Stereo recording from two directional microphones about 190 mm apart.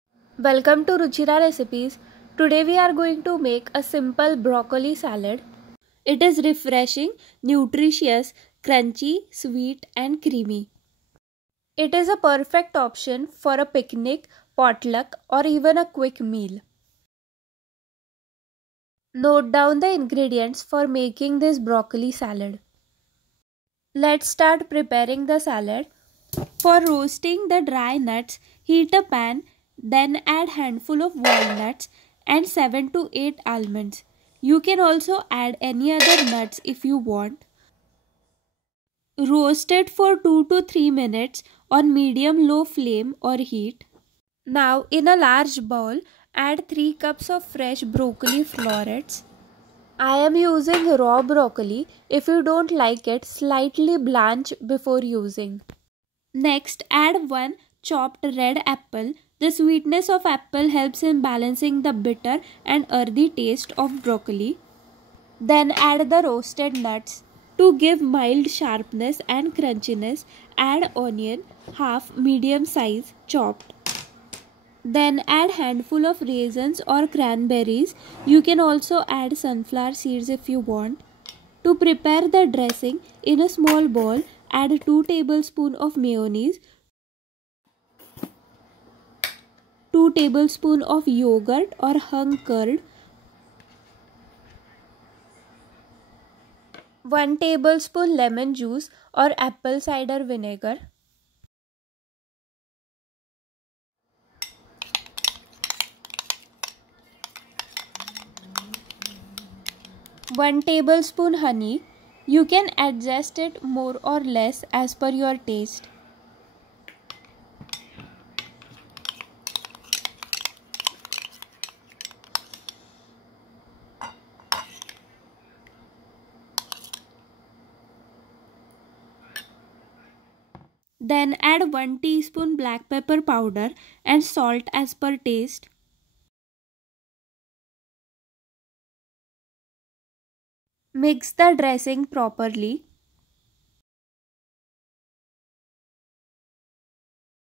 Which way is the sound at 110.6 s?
25° right (ahead or behind).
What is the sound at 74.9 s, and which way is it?
Speech, 30° right (ahead or behind).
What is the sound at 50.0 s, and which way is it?
Speech, 20° right (ahead or behind).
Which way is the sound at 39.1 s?
35° right (ahead or behind).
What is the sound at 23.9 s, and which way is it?
Speech, 25° right (ahead or behind).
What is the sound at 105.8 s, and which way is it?
Computer keyboard, 15° right (ahead or behind).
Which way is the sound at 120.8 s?
15° right (ahead or behind).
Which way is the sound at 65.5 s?
20° right (ahead or behind).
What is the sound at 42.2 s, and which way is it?
Speech, 30° right (ahead or behind).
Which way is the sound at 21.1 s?
25° right (ahead or behind).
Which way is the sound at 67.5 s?
35° right (ahead or behind).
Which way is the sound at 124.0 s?
20° right (ahead or behind).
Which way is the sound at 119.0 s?
5° left (ahead or behind).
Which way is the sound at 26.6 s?
35° right (ahead or behind).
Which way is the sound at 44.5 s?
45° right (ahead or behind).